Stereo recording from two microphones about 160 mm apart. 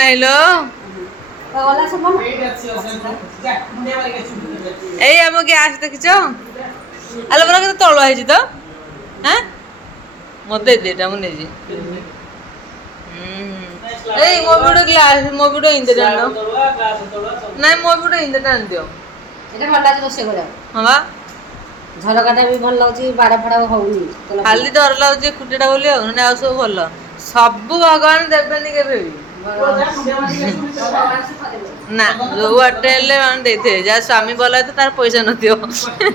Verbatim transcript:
ଏଇ ଆମ ଗ୍ୟାସ୍ ଦେଖିଛ ଆଲୋ ମୋର କେତେ ତଳ ହେଇଛି ତ ହଁ ମତେ ଦେଇଦେ ଏଇଟା ମୁଁ ନେଇଛି ଏଇ ମୋ ବି ଗୋଟେ ଗ୍ଲାସ୍ ମୋ ବି ଗୋଟେ ଇନ୍ଦେ ଟାଣି ନାଇଁ ମୋ ବି ଗୋଟେ ଇନ୍ଦେ ଟାଣି ଦିଅ ଏଇଟା ଭଲ ଲାଗୁଛି ରୋଷେଇ କରିବାକୁ ହଁ ବା ଝରକାଟା ବି ଭଲ ଲାଗୁଛି ବାଡ଼ ଫାଡ଼ ହଉନି ଖାଲି ଡର ଲାଗୁଛି ଖୁଣ୍ଟିଟା ବୋଲି ଆଉ ନହେଲେ ଆଉ ସବୁ ଭଲ ସବୁ ଭଗବାନ ଦେବେନି କେବେ ବି ନା ଯୋଉ ବାଟେ ହେଲେ ମାନେ ଦେଇଥିବେ ଯାହା ସ୍ୱାମୀ ଭଲ ହେଇଥିବ ତାର ପଇସା ନଥିବ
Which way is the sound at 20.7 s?
5° right (ahead or behind).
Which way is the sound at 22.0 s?
50° right (ahead or behind).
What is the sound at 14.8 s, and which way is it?
A woman's voice, 35° left (ahead or behind).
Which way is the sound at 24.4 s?
5° right (ahead or behind).